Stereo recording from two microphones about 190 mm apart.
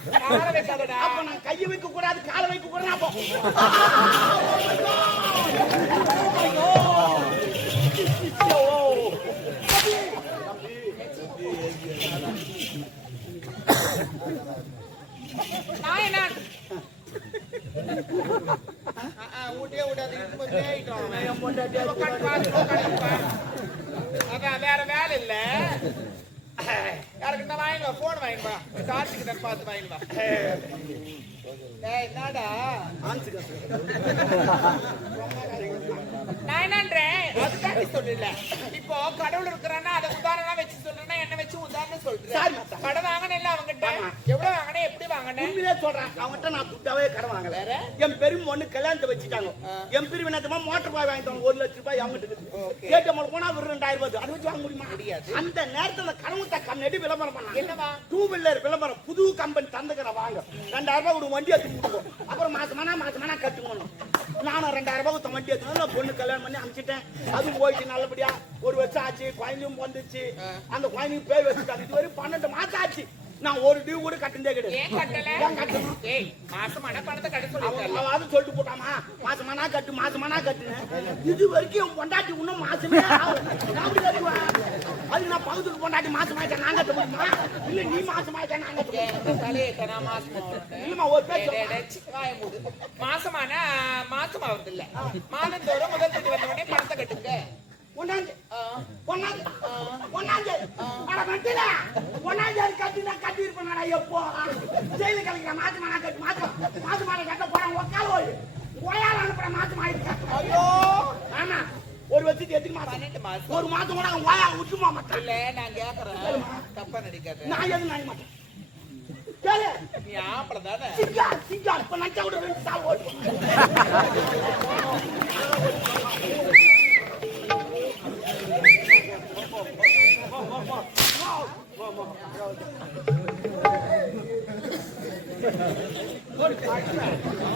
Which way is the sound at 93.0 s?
Centre (ahead or behind).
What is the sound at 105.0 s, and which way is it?
A woman's voice, 5° left (ahead or behind).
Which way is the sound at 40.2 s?
Centre (ahead or behind).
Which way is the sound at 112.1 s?
5° left (ahead or behind).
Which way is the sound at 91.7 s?
Centre (ahead or behind).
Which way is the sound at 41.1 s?
Centre (ahead or behind).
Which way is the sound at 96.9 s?
Centre (ahead or behind).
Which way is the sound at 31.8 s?
Centre (ahead or behind).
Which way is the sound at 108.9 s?
5° left (ahead or behind).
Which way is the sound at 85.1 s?
5° left (ahead or behind).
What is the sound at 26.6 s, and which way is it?
Speech, 5° left (ahead or behind).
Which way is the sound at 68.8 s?
5° left (ahead or behind).